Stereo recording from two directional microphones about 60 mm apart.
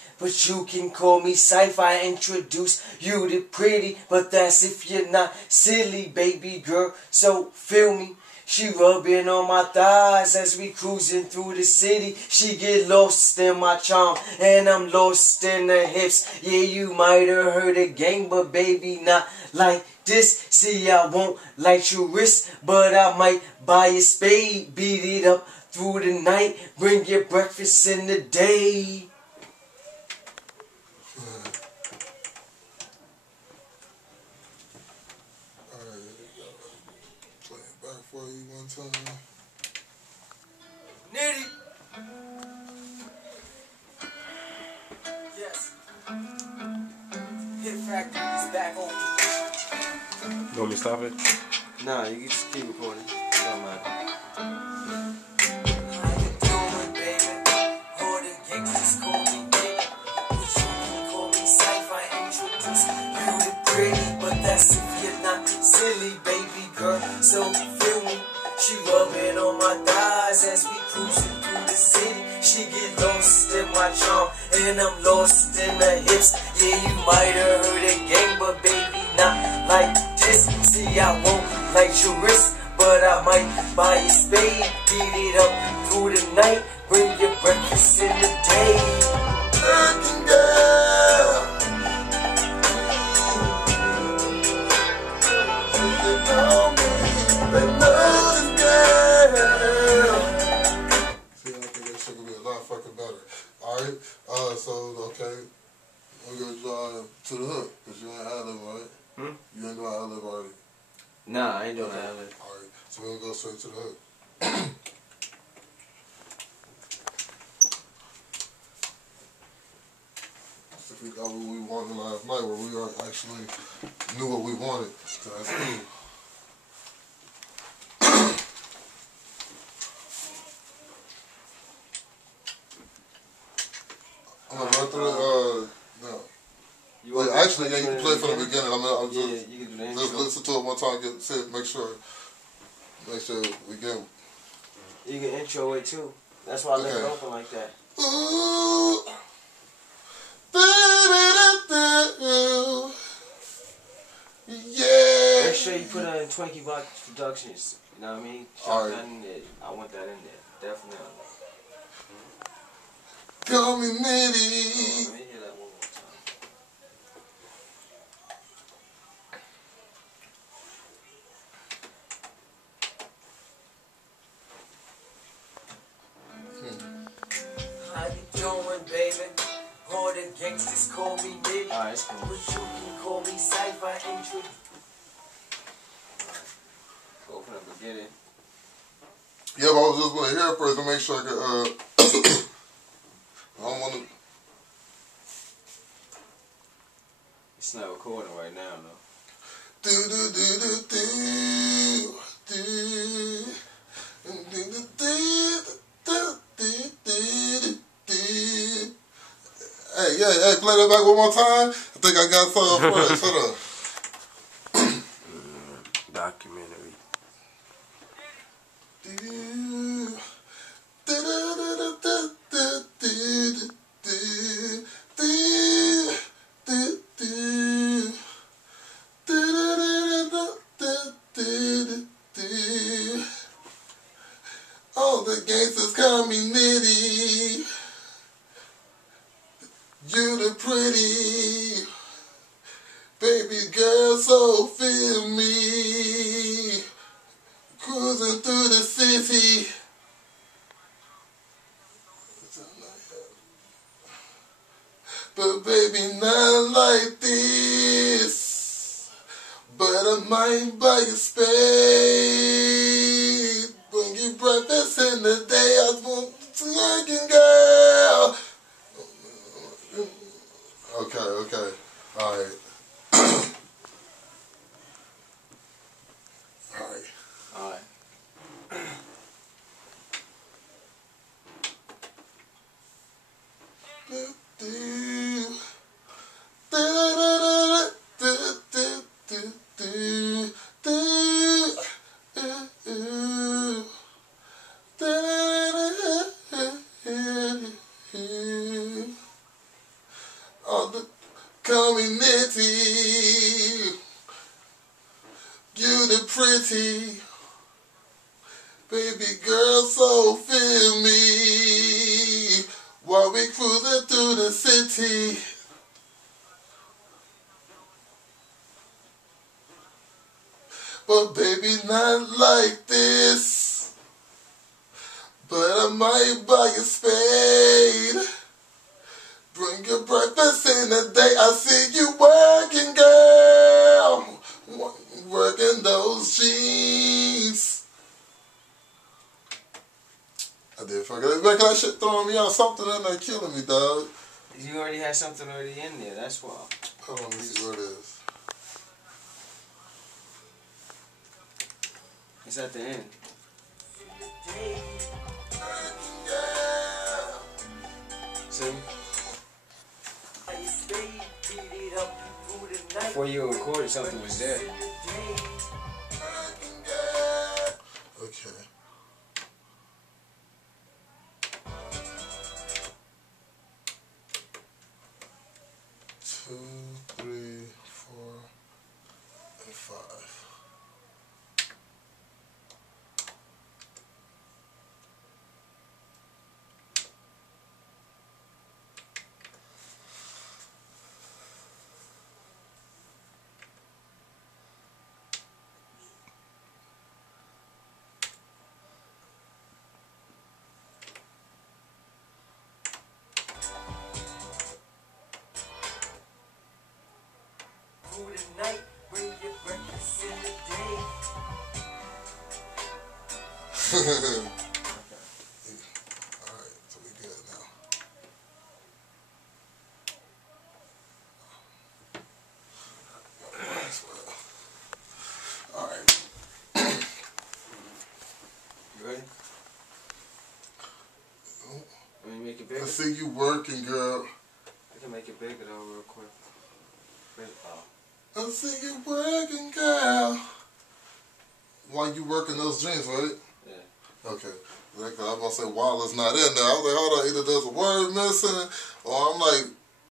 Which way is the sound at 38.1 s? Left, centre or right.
Centre.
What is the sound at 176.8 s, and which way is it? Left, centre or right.
Music, left.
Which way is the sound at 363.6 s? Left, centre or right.
Centre.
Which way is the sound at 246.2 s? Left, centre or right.
Left.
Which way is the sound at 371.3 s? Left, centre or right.
Centre.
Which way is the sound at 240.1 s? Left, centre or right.
Left.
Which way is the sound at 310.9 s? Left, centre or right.
Centre.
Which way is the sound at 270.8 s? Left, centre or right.
Left.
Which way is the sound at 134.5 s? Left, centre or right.
Centre.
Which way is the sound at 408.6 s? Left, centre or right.
Centre.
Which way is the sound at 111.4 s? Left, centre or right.
Right.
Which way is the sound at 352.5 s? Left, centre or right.
Centre.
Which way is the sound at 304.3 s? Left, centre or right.
Centre.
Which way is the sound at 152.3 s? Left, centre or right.
Left.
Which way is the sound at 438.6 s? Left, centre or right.
Left.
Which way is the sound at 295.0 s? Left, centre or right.
Left.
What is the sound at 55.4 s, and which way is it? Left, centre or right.
Music, left.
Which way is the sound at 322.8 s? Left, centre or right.
Left.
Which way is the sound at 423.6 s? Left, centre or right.
Centre.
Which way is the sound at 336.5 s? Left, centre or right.
Left.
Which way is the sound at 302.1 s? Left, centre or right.
Centre.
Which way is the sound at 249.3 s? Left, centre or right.
Left.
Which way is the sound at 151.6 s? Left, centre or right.
Left.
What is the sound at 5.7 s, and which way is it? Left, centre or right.
Speech, left.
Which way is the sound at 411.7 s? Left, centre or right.
Centre.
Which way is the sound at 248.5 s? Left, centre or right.
Left.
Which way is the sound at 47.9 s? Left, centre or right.
Centre.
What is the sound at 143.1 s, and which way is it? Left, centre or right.
A man's voice, centre.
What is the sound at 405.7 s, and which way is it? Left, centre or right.
Music, centre.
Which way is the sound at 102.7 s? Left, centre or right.
Centre.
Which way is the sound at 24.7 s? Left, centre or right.
Centre.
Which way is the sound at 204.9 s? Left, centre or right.
Left.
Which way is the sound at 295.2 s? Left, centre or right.
Centre.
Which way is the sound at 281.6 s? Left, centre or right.
Left.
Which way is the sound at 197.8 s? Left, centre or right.
Centre.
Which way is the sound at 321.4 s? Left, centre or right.
Centre.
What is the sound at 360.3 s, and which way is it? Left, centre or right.
Music, left.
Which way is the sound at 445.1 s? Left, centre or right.
Centre.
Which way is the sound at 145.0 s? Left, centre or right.
Left.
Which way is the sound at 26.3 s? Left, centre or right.
Centre.